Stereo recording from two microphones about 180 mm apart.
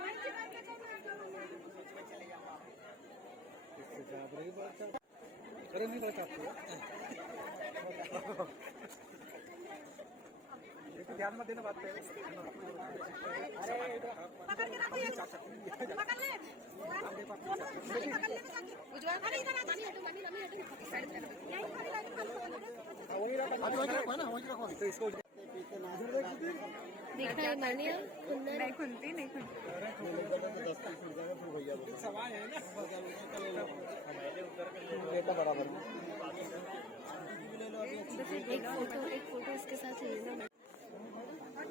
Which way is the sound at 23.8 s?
25° left (ahead or behind).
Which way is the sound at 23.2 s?
45° left (ahead or behind).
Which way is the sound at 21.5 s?
30° right (ahead or behind).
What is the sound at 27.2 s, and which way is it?
A woman's voice, 55° right (ahead or behind).